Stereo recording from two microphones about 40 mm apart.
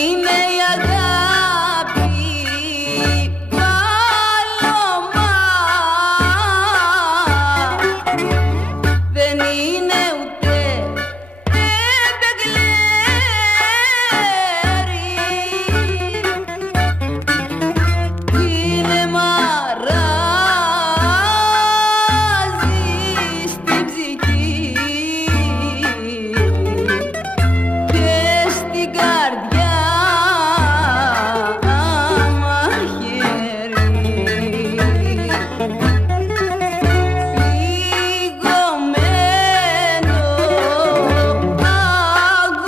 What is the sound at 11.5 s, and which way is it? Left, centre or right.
Music, left.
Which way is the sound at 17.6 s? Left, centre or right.
Left.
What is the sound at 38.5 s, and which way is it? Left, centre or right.
Music, left.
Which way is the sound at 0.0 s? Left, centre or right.
Left.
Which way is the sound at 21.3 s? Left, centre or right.
Centre.